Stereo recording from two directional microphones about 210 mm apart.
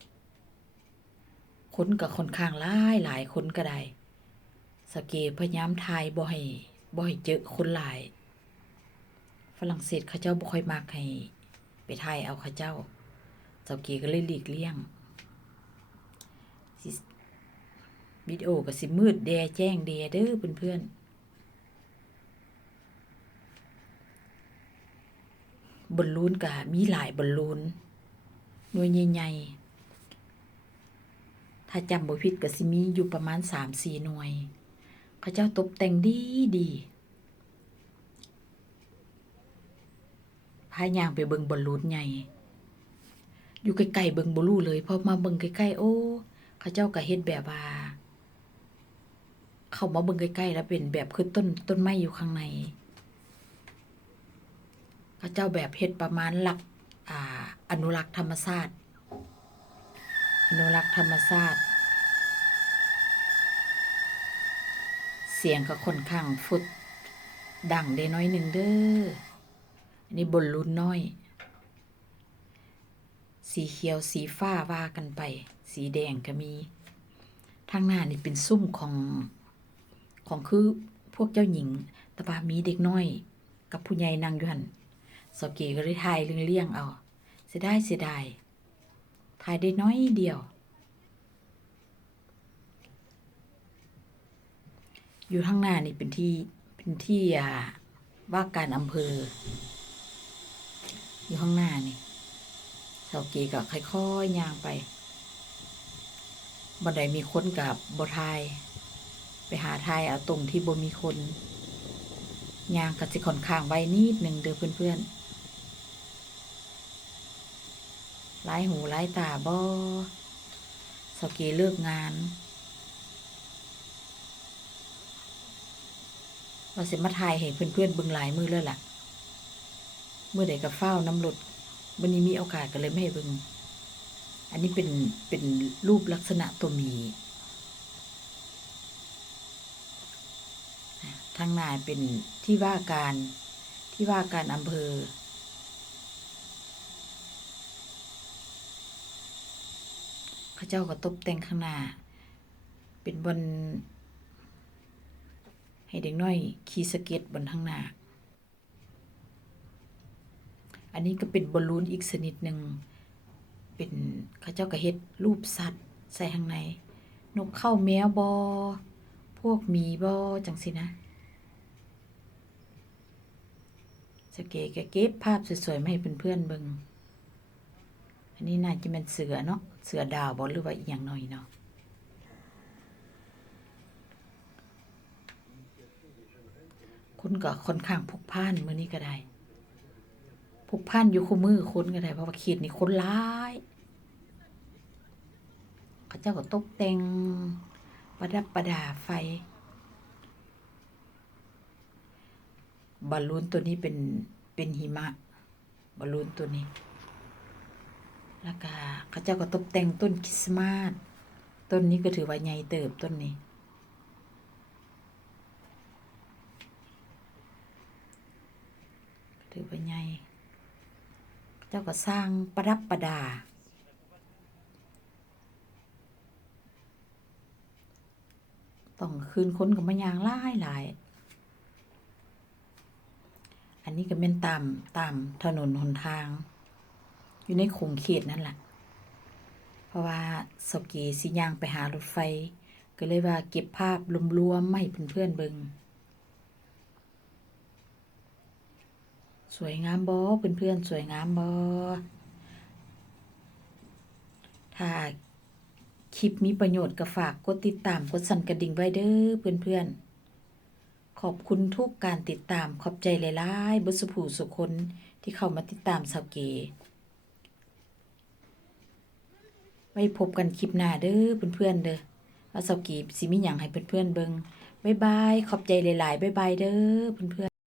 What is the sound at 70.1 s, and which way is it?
A woman's voice, centre (ahead or behind).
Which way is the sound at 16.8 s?
5° left (ahead or behind).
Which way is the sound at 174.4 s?
5° left (ahead or behind).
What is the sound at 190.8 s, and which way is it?
Speech, 5° left (ahead or behind).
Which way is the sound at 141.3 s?
Centre (ahead or behind).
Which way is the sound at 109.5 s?
Centre (ahead or behind).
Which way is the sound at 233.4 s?
10° left (ahead or behind).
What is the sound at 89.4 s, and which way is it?
A woman's voice, centre (ahead or behind).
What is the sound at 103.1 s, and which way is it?
Speech, centre (ahead or behind).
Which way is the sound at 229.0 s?
10° left (ahead or behind).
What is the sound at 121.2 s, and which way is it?
Speech, 5° left (ahead or behind).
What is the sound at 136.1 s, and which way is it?
Speech, centre (ahead or behind).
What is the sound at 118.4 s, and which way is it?
Speech, centre (ahead or behind).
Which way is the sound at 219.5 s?
10° left (ahead or behind).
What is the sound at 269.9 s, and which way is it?
Speech, 5° left (ahead or behind).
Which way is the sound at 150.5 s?
5° left (ahead or behind).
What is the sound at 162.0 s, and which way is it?
A woman's voice, centre (ahead or behind).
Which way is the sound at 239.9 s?
10° left (ahead or behind).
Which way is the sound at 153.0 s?
5° left (ahead or behind).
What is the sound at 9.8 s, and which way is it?
A woman's voice, centre (ahead or behind).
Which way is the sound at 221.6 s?
10° left (ahead or behind).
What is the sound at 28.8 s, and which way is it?
Speech, centre (ahead or behind).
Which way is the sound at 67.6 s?
Centre (ahead or behind).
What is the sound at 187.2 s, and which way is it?
Speech, 5° left (ahead or behind).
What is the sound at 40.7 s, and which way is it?
Speech, 5° left (ahead or behind).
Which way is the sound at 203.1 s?
5° left (ahead or behind).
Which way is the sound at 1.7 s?
5° left (ahead or behind).